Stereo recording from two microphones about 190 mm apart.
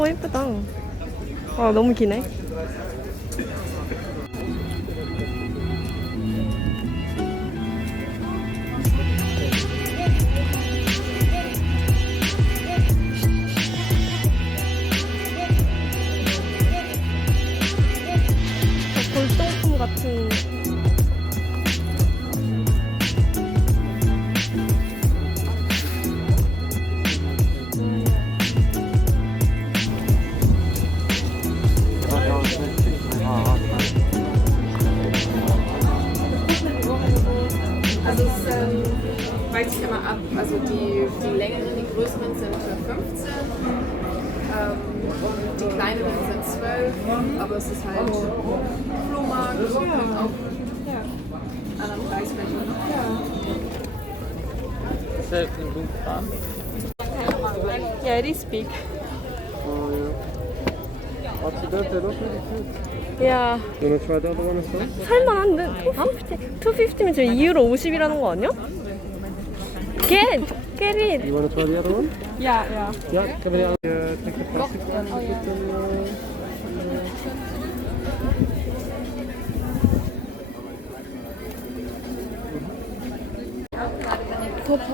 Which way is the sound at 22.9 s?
Centre (ahead or behind).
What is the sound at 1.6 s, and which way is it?
Speech, centre (ahead or behind).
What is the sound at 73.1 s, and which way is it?
Speech, 50° right (ahead or behind).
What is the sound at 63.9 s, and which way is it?
Speech, 50° right (ahead or behind).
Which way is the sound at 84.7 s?
50° right (ahead or behind).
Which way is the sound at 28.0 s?
Centre (ahead or behind).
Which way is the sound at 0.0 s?
Centre (ahead or behind).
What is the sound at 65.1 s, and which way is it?
Speech, 5° right (ahead or behind).